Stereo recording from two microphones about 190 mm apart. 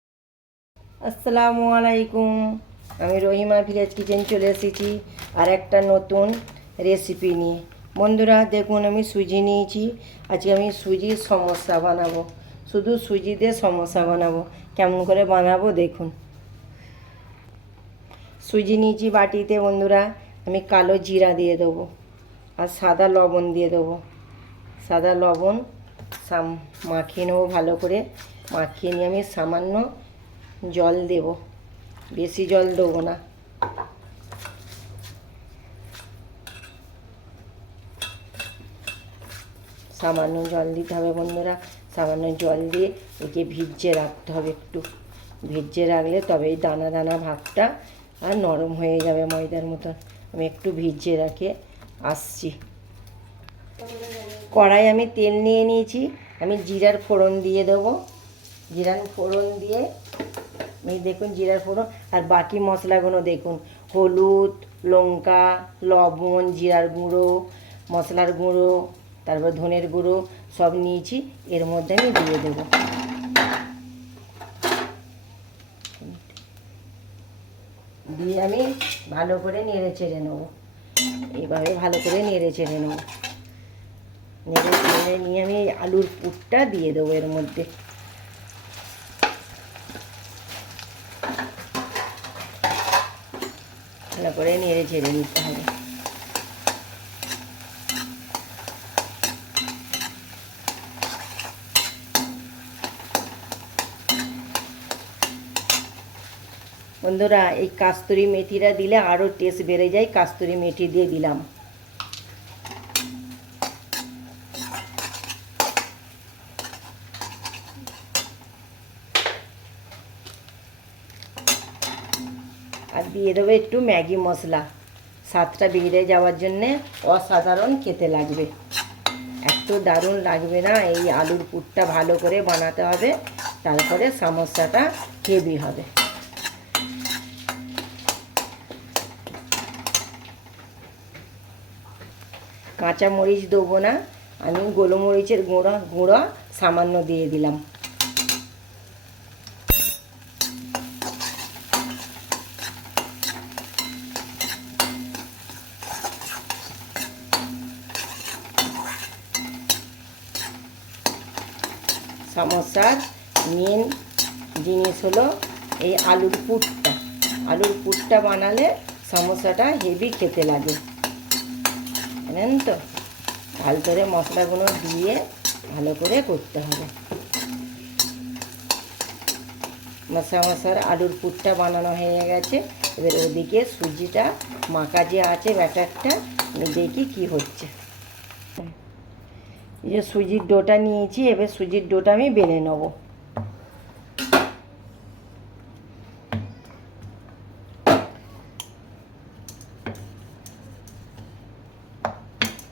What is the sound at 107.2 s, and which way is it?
A woman's voice, 40° right (ahead or behind).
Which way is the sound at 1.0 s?
35° right (ahead or behind).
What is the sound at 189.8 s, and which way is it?
A woman's voice, 40° right (ahead or behind).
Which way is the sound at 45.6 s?
40° right (ahead or behind).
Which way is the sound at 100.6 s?
Centre (ahead or behind).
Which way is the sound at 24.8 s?
45° right (ahead or behind).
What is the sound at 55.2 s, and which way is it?
Speech, 55° right (ahead or behind).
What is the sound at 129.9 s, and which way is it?
A woman's voice, 55° right (ahead or behind).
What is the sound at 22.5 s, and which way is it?
A woman's voice, 50° right (ahead or behind).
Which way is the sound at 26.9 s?
40° right (ahead or behind).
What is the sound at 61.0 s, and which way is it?
Speech, 60° right (ahead or behind).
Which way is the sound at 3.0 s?
60° right (ahead or behind).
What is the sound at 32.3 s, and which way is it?
A woman's voice, 45° right (ahead or behind).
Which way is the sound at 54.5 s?
40° right (ahead or behind).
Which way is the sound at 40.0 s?
35° right (ahead or behind).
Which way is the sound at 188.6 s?
35° right (ahead or behind).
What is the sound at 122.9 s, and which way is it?
A woman's voice, 60° right (ahead or behind).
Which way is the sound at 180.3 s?
55° right (ahead or behind).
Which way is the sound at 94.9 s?
60° right (ahead or behind).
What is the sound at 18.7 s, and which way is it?
Speech, 45° right (ahead or behind).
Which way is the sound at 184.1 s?
55° right (ahead or behind).